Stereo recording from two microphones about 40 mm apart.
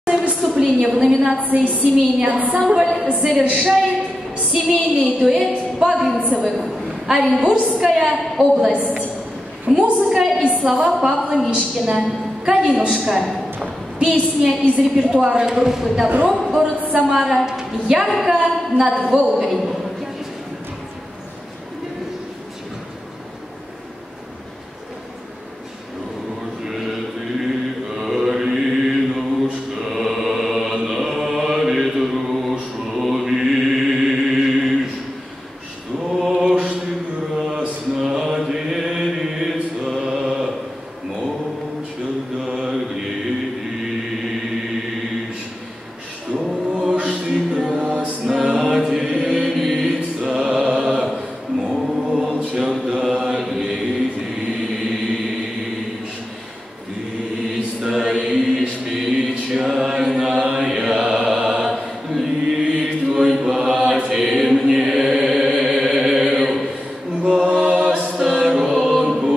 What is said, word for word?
Выступление в номинации «Семейный ансамбль» завершает семейный дуэт Багринцевых, Оренбургская область. Музыка и слова Павла Мишкина, «Калинушка». Песня из репертуара группы «Добро», город Самара, «Ярко над Волгой».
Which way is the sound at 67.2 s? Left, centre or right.
Right.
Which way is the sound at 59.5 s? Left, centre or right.
Centre.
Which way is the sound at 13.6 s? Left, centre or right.
Centre.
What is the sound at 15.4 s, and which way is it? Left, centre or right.
Speech, centre.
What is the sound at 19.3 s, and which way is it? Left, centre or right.
Speech, centre.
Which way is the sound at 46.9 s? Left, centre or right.
Right.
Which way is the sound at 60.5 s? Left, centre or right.
Centre.